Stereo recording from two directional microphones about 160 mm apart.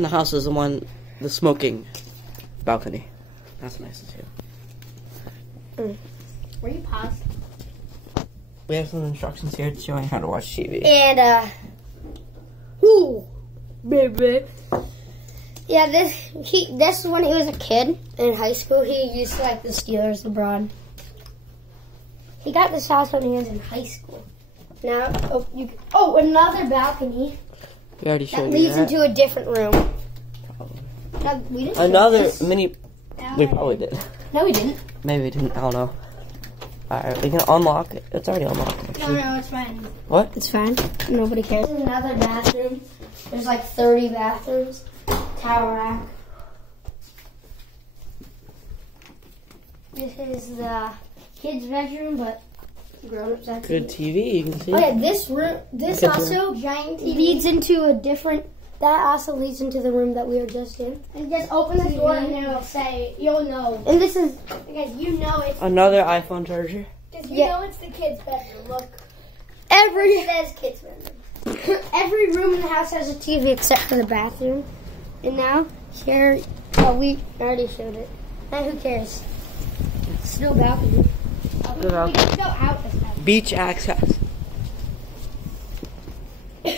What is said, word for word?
The house is the one, the smoking balcony. That's nice too. Mm. Were you paused? We have some instructions here showing how to watch T V. And, uh, ooh, baby. Yeah, this he this is when he was a kid in high school. He used to like the Steelers abroad. He got this house when he was in high school. Now, oh, you, oh another balcony. We already showed that you leads that. into a different room. Probably. No, we didn't. Another mini. No, we probably did. No, we didn't. Maybe we didn't. I don't know. Alright, we can unlock it. It's already unlocked. Actually. No, no, it's fine. What? It's fine. Nobody cares. There's another bathroom. There's like thirty bathrooms. Tower rack. This is the kids' bedroom, but grown-ups have good T V. You can see. Oh yeah, this room. This also giant T V leads into a different. That also leads into the room that we were just in. And just open the door and it'll say, you'll know. And this is, because you know it's... Another iPhone charger. Because you yeah. know it's the kid's bedroom, look. Every... It says kid's bedroom. Every room in the house has a T V except for the bathroom. And now, here, oh, we already showed it. Now who cares? It's no balcony. Oh, we, we can go out this time. Beach access.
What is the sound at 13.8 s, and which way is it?
Speech, 15° right (ahead or behind).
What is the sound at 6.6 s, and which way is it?
Speech, 10° right (ahead or behind).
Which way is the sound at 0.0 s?
35° right (ahead or behind).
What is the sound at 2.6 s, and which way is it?
Speech, 10° right (ahead or behind).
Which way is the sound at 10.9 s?
55° right (ahead or behind).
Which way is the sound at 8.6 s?
10° left (ahead or behind).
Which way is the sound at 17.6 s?
Centre (ahead or behind).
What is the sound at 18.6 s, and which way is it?
A woman's voice, 50° right (ahead or behind).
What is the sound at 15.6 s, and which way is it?
A child's voice, 45° right (ahead or behind).